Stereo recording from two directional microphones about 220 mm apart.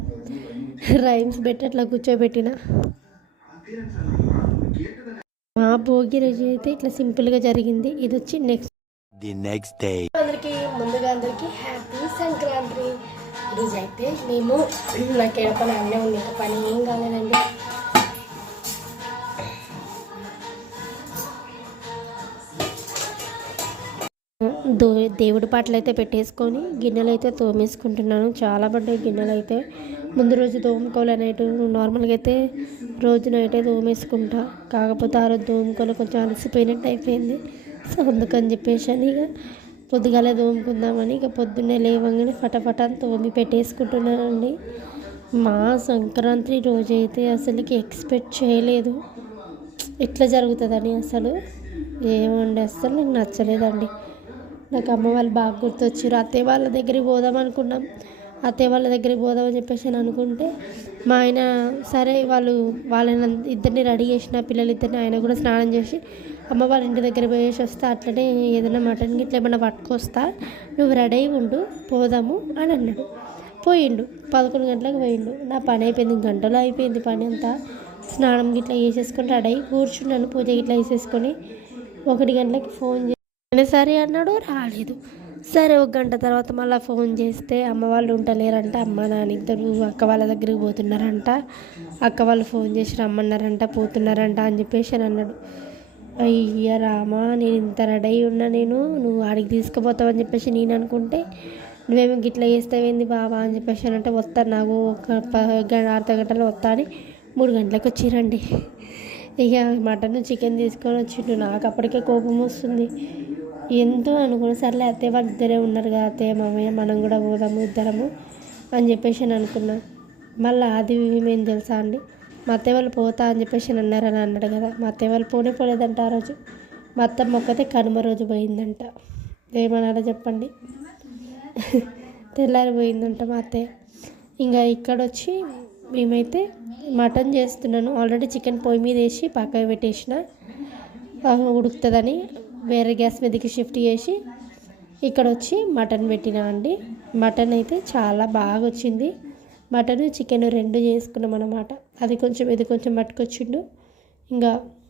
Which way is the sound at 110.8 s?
35° right (ahead or behind).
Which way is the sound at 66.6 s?
40° right (ahead or behind).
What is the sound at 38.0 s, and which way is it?
A woman's voice, 45° right (ahead or behind).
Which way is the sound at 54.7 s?
35° right (ahead or behind).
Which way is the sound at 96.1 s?
40° right (ahead or behind).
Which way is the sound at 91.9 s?
45° right (ahead or behind).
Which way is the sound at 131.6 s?
35° right (ahead or behind).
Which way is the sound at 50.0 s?
40° right (ahead or behind).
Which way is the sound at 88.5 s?
45° right (ahead or behind).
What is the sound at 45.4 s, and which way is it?
A woman's voice, 45° right (ahead or behind).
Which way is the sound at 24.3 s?
45° right (ahead or behind).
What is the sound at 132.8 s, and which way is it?
A woman's voice, 40° right (ahead or behind).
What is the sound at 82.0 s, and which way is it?
A woman's voice, 35° right (ahead or behind).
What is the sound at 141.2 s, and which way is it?
A woman's voice, 40° right (ahead or behind).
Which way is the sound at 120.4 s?
40° right (ahead or behind).